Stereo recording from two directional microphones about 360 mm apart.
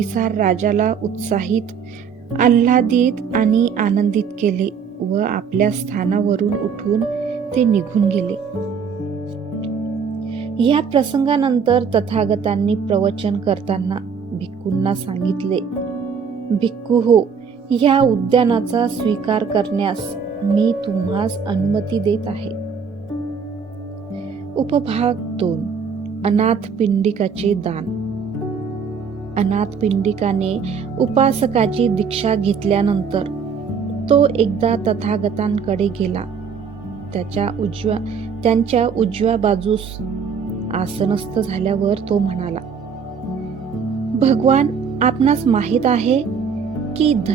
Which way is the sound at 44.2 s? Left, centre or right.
Centre.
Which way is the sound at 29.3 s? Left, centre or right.
Centre.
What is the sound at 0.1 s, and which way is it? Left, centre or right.
A woman's voice, right.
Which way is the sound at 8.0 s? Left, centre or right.
Centre.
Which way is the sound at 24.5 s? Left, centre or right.
Centre.